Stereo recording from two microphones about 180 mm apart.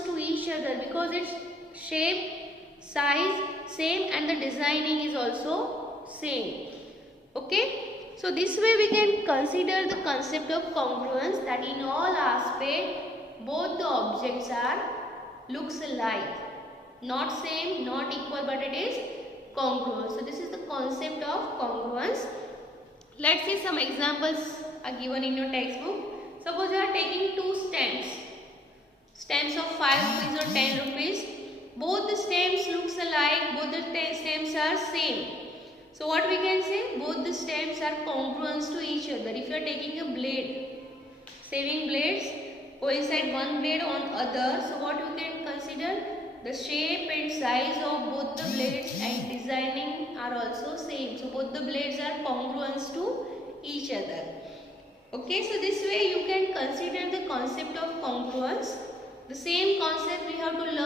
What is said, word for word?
to each other because its shape, size same and the designing is also same. Okay, so this way we can consider the concept of congruence, that in all aspects both the objects are looks alike, not same, not equal, but it is congruence. So this is the concept of congruence. Let's see some examples are given in your textbook. Suppose you are taking two stamps, stamps of five rupees or ten rupees. Both the stamps looks alike, both the stamps are same. So what we can say? Both the stamps are congruent to each other. If you are taking a blade, saving blades, coincide one blade on other. So what we can consider? The shape and size of both the blades and designing are also same. So both the blades are congruent to each other. Okay, so this way you can consider the concept of congruence. The same concept we have to learn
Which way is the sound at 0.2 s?
10° right (ahead or behind).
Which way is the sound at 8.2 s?
5° right (ahead or behind).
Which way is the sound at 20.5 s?
Centre (ahead or behind).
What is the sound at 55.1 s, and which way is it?
A woman's voice, centre (ahead or behind).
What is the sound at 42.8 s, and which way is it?
A woman's voice, 5° left (ahead or behind).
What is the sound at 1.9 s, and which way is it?
A woman's voice, 5° right (ahead or behind).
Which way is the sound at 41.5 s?
5° right (ahead or behind).